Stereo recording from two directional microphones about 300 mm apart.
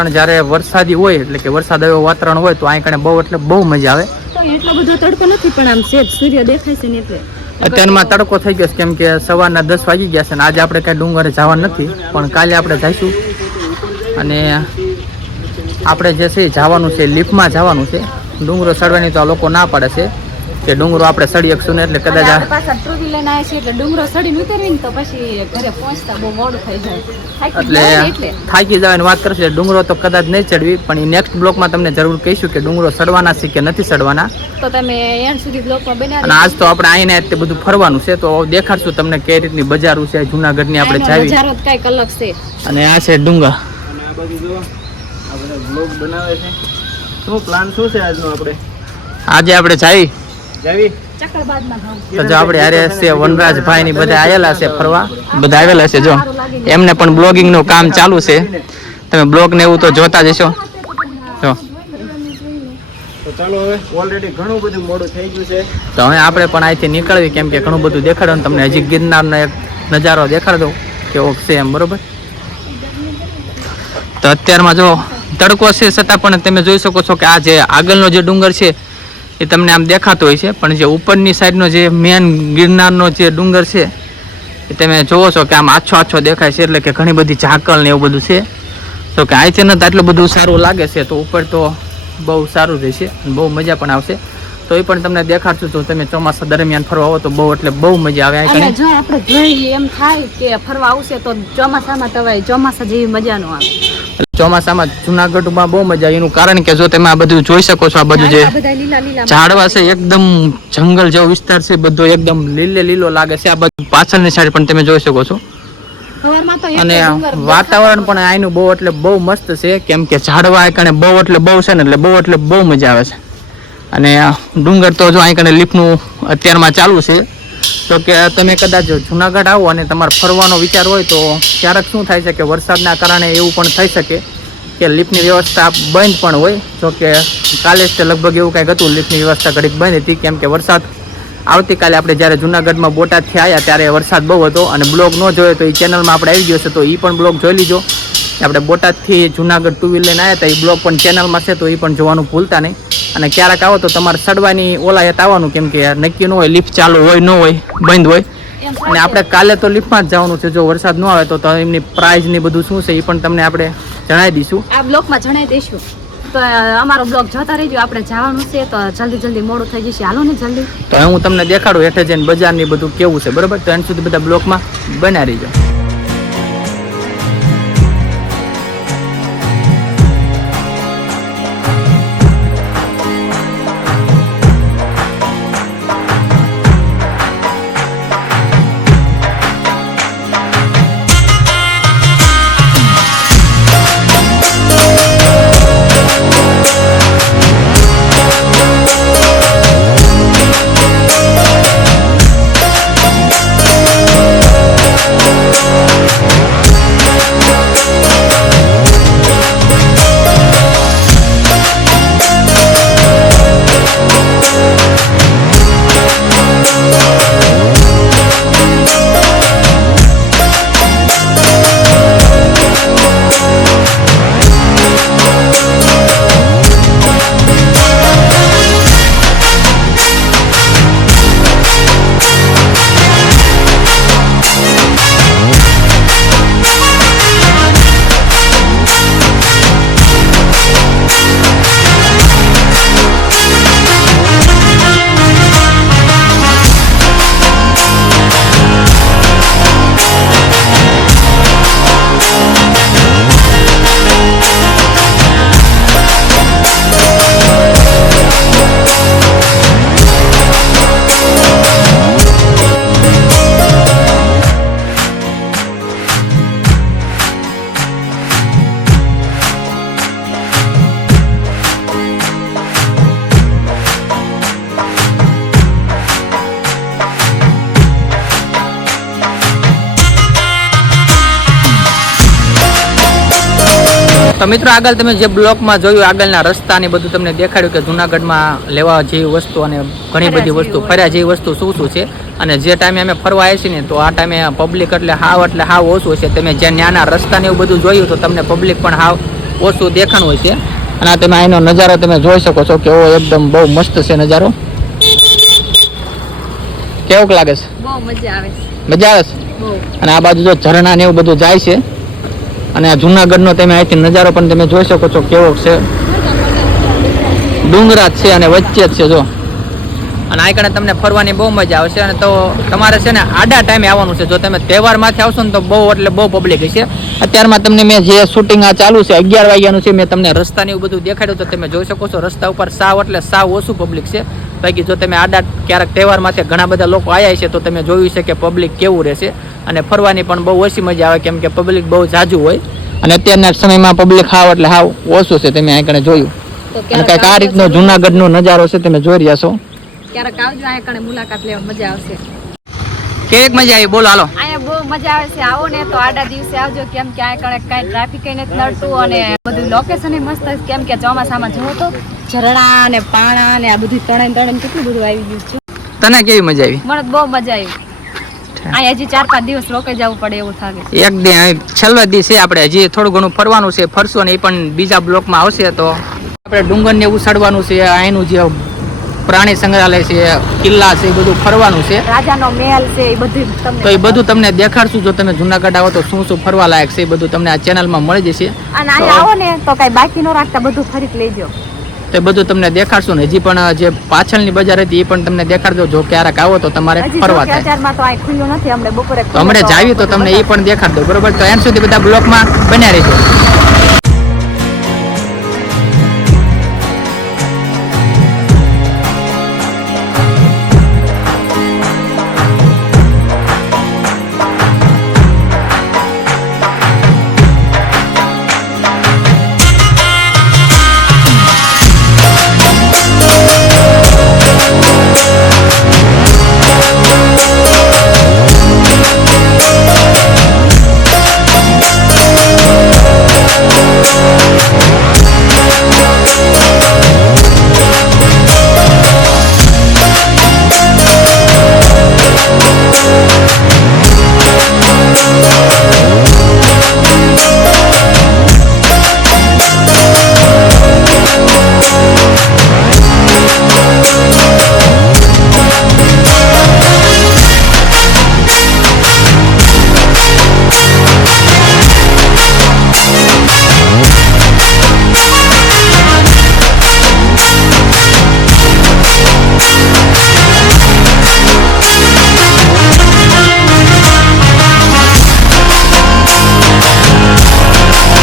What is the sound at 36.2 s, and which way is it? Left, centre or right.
Speech, centre.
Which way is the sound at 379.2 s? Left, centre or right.
Centre.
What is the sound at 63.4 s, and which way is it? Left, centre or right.
Speech, right.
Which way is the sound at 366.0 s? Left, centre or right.
Centre.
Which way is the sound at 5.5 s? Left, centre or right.
Left.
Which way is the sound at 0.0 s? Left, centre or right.
Centre.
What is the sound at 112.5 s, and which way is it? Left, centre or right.
Speech, centre.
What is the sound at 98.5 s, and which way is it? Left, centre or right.
Speech, right.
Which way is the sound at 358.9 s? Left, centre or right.
Centre.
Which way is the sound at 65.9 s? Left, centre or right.
Centre.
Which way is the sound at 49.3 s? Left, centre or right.
Centre.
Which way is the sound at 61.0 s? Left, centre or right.
Centre.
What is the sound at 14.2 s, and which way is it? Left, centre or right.
Speech, centre.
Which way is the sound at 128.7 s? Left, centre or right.
Centre.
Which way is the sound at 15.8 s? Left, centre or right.
Centre.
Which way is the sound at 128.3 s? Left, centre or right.
Right.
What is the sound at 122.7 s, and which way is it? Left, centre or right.
Speech, centre.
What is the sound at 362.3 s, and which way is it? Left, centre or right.
Speech, centre.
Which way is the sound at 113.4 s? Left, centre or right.
Right.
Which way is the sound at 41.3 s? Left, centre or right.
Right.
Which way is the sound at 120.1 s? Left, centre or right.
Centre.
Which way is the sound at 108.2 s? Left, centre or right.
Right.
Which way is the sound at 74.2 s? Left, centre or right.
Centre.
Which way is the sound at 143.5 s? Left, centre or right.
Centre.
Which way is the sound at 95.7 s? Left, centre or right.
Centre.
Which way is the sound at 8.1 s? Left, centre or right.
Centre.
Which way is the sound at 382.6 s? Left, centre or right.
Centre.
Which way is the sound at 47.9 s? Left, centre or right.
Centre.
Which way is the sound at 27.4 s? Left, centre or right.
Centre.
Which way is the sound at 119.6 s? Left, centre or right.
Centre.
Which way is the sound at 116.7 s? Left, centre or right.
Centre.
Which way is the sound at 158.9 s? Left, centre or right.
Centre.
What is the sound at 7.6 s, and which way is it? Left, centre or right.
A man's voice, right.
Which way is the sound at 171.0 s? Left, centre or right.
Centre.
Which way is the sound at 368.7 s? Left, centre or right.
Centre.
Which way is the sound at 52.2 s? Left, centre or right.
Centre.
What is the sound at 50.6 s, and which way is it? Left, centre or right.
Speech, right.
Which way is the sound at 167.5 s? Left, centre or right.
Centre.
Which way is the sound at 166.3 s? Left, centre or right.
Centre.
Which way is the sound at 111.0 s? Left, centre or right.
Centre.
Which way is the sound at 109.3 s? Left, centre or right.
Centre.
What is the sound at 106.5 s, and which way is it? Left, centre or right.
Speech, centre.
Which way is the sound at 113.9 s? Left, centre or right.
Centre.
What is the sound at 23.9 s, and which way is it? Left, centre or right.
A woman's voice, centre.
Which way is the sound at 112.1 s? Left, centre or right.
Right.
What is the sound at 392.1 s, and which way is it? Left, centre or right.
Speech, centre.